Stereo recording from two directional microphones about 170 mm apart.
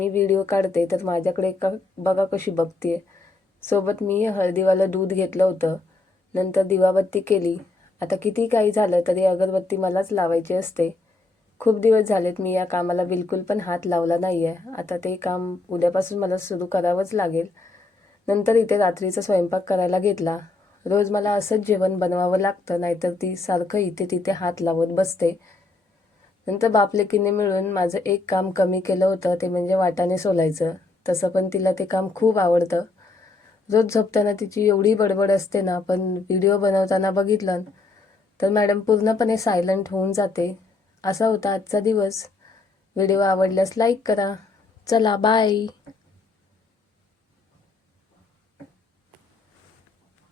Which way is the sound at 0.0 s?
15° left (ahead or behind).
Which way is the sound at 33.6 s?
15° left (ahead or behind).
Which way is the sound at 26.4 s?
20° left (ahead or behind).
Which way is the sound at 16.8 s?
15° left (ahead or behind).